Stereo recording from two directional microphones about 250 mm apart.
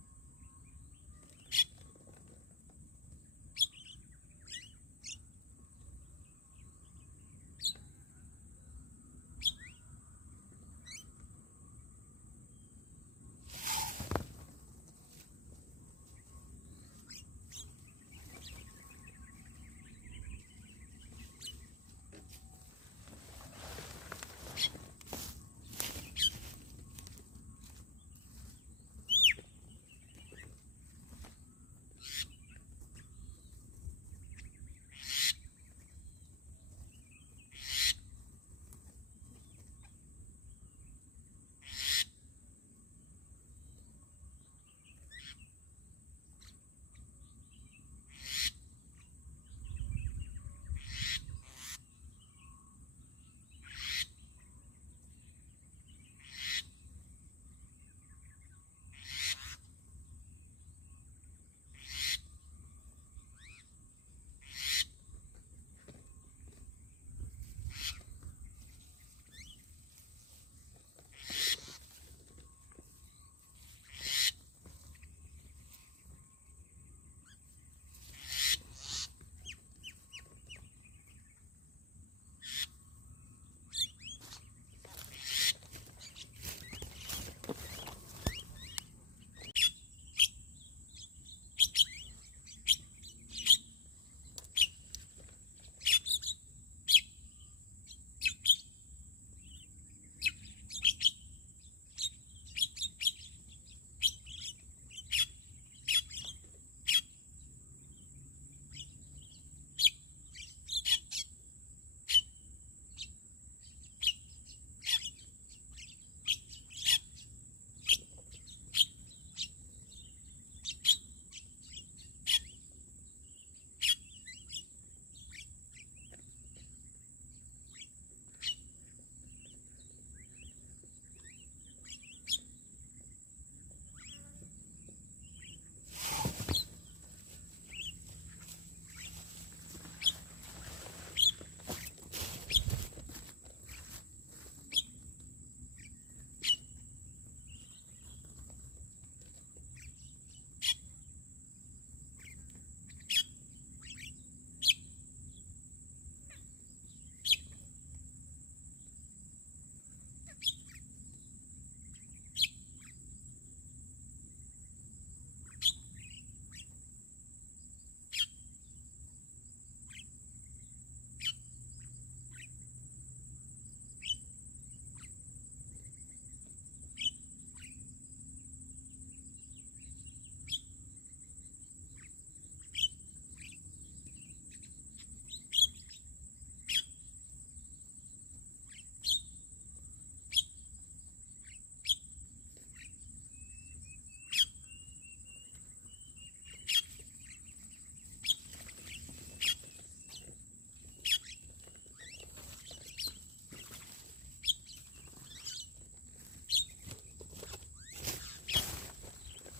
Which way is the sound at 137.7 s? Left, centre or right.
Left.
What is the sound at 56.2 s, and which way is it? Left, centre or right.
Owl, left.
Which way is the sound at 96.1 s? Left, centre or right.
Left.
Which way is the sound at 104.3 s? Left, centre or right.
Centre.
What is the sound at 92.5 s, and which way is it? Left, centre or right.
Bird, centre.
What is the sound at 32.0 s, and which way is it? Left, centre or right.
Bird, left.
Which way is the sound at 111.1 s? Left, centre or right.
Centre.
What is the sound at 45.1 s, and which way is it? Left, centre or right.
Bird, left.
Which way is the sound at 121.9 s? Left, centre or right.
Left.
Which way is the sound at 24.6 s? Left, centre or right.
Left.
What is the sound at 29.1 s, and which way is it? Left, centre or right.
Chicken, left.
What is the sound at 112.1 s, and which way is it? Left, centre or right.
Owl, left.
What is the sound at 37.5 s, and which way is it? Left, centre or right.
Owl, left.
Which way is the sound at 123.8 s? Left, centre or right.
Left.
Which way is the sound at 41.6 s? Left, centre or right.
Left.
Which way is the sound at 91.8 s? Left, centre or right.
Centre.